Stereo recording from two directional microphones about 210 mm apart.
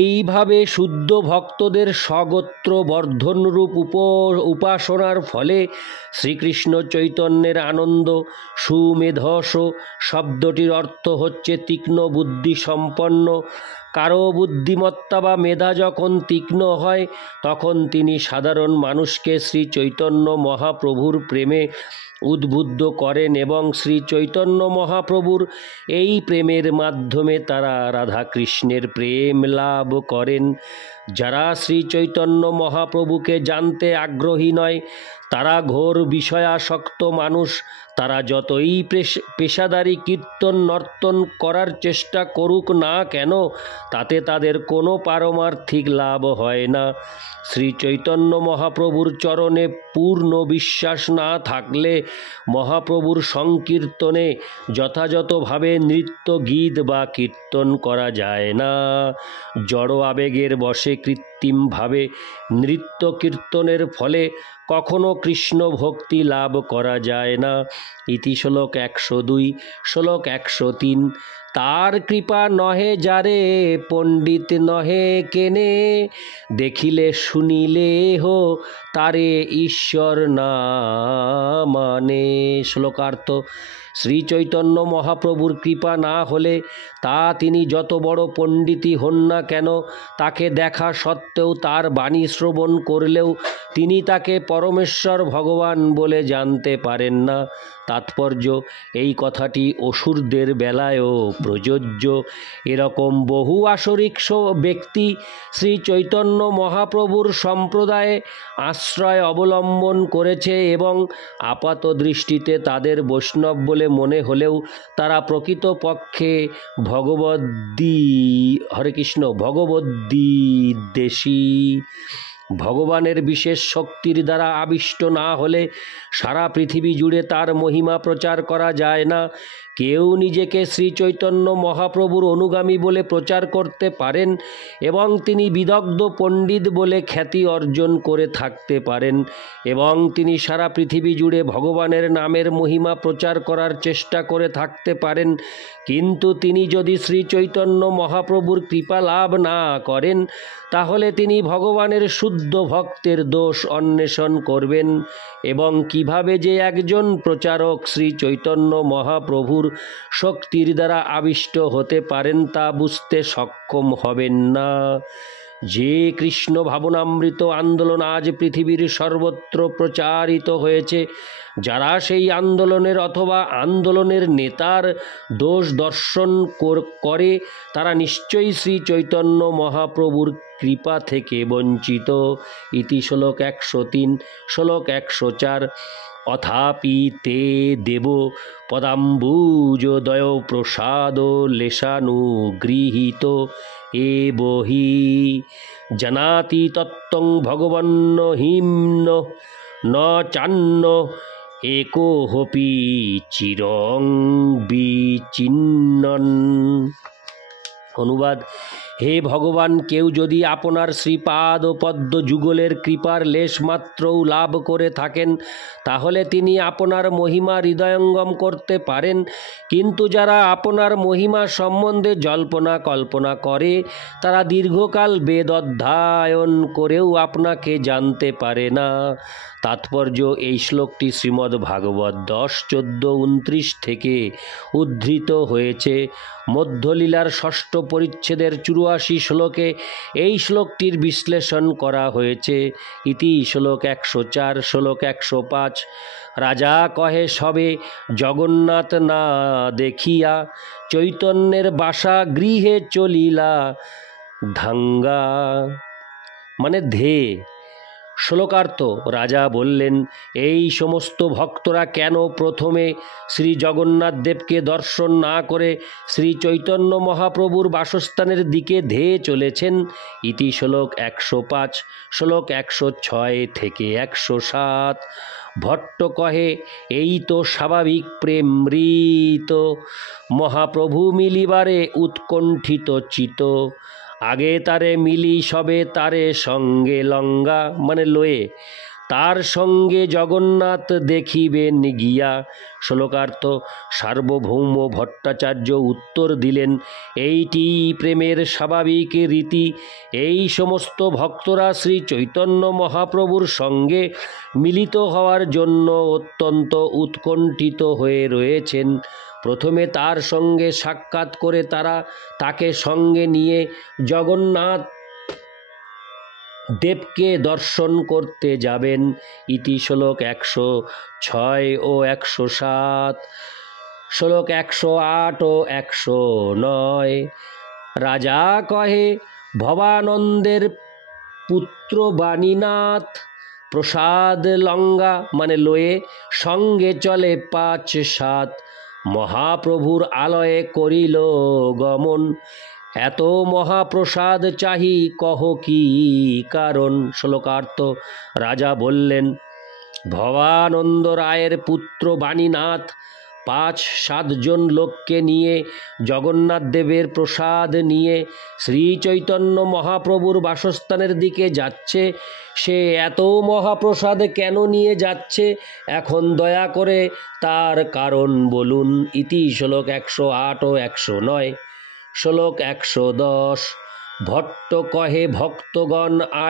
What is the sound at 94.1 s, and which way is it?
Speech, 55° right (ahead or behind).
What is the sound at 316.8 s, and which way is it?
Speech, 50° right (ahead or behind).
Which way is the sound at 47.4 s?
55° right (ahead or behind).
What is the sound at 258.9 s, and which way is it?
Speech, 55° right (ahead or behind).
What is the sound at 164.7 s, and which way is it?
Music, 55° right (ahead or behind).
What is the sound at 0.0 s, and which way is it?
A man's voice, 55° right (ahead or behind).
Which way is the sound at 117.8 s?
55° right (ahead or behind).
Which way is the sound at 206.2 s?
40° right (ahead or behind).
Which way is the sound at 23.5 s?
55° right (ahead or behind).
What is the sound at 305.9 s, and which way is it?
Speech, 55° right (ahead or behind).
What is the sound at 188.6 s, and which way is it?
A man's voice, 55° right (ahead or behind).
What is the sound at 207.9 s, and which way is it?
A man's voice, 55° right (ahead or behind).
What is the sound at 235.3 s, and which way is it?
Speech, 55° right (ahead or behind).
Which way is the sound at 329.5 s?
50° right (ahead or behind).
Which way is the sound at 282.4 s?
50° right (ahead or behind).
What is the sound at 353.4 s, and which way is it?
A man's voice, 50° right (ahead or behind).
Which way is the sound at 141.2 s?
55° right (ahead or behind).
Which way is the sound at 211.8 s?
55° right (ahead or behind).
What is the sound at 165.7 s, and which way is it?
A man's voice, 55° right (ahead or behind).